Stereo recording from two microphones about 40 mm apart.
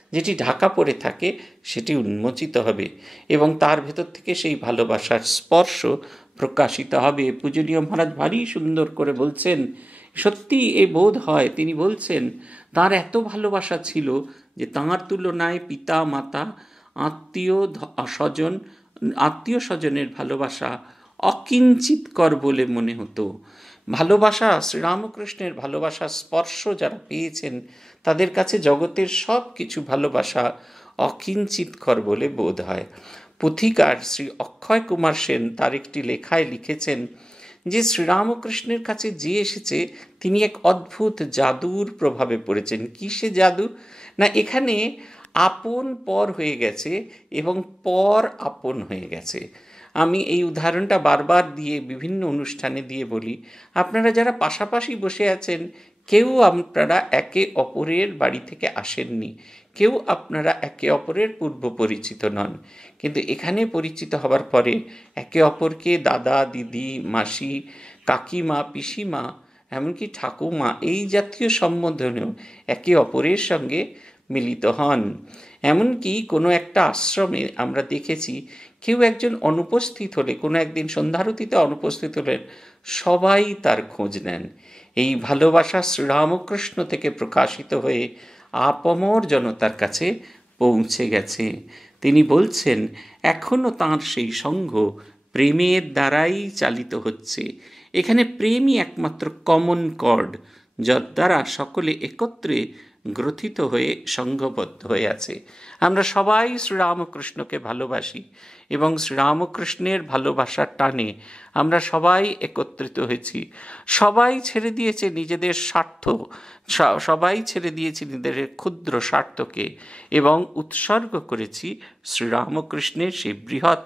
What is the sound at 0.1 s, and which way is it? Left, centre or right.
Speech, centre.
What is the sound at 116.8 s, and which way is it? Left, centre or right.
Speech, centre.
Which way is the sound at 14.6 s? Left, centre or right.
Centre.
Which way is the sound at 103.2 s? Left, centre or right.
Centre.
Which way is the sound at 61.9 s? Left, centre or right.
Left.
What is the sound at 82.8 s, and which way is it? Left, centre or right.
Speech, centre.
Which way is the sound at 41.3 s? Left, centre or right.
Centre.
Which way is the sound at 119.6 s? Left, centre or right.
Left.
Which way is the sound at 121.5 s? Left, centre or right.
Centre.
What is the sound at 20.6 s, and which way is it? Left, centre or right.
Speech, centre.